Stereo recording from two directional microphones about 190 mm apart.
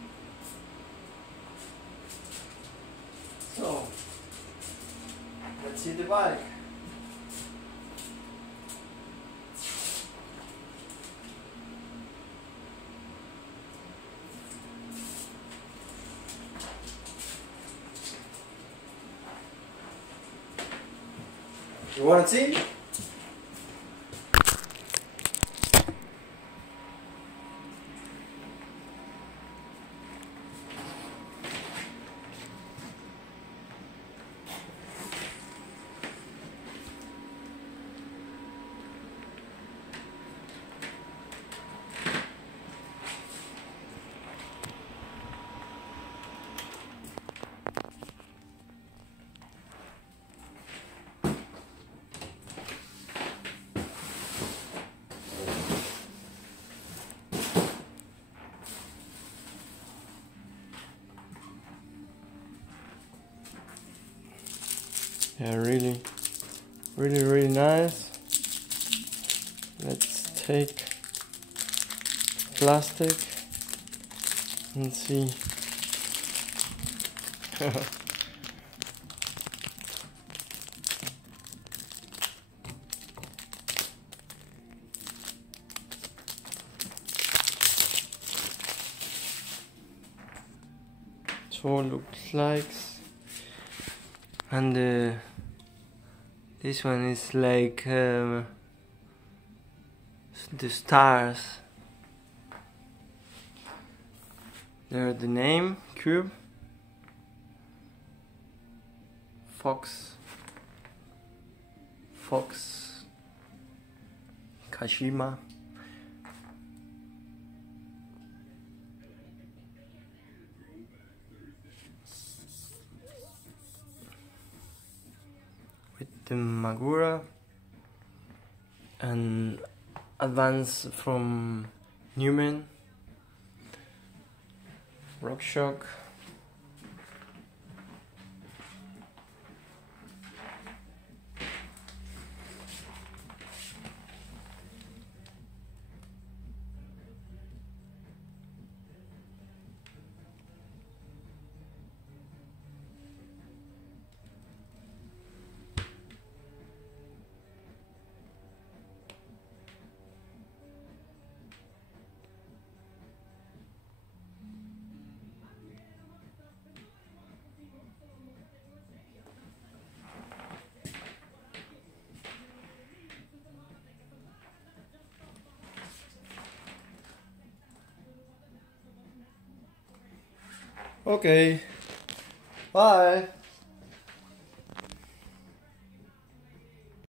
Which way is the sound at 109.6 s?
5° right (ahead or behind).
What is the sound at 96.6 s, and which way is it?
Speech, 5° left (ahead or behind).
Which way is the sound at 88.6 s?
10° right (ahead or behind).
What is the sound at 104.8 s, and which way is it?
Speech, 20° left (ahead or behind).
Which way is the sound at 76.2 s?
Centre (ahead or behind).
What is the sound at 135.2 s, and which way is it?
Speech, 15° left (ahead or behind).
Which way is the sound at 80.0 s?
20° right (ahead or behind).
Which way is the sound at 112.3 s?
Centre (ahead or behind).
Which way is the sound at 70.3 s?
5° right (ahead or behind).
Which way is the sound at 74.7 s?
Centre (ahead or behind).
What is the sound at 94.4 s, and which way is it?
Speech, 5° left (ahead or behind).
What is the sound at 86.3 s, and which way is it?
Crumpling, centre (ahead or behind).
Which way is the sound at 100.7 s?
15° left (ahead or behind).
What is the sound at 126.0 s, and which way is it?
Speech, 15° left (ahead or behind).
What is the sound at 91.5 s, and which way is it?
Speech, 5° left (ahead or behind).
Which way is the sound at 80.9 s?
Centre (ahead or behind).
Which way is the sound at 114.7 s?
20° left (ahead or behind).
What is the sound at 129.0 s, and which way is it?
Speech, 35° left (ahead or behind).